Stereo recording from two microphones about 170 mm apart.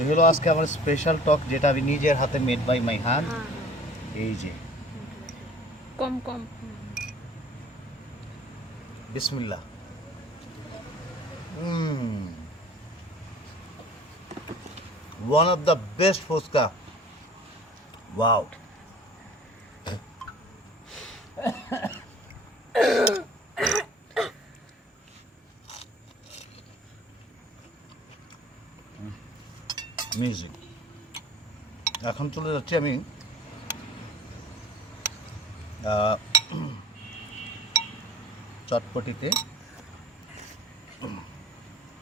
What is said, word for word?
হলো আজকে আমার স্পেশাল টক, যেটা আমি নিজের হাতে মেড বাই মাই হ্যান্ড। এই যে কম কম বিসমিল্লাহ। হুম one of the best fuchka. Wow, music. এখন চলে যাচ্ছি আমি চটপটিতে।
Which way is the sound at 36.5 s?
30° left (ahead or behind).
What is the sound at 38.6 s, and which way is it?
Speech, 30° left (ahead or behind).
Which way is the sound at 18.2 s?
25° left (ahead or behind).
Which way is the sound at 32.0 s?
30° left (ahead or behind).